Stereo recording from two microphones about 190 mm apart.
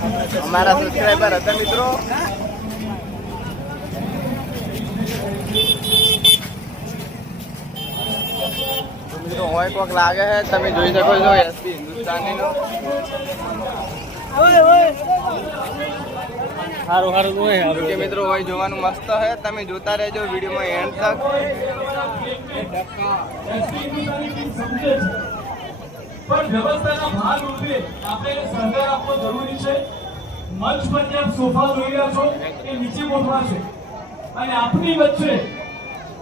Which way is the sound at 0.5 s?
10° left (ahead or behind).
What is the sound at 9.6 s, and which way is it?
Speech, 10° left (ahead or behind).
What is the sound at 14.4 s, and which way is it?
Speech, 45° left (ahead or behind).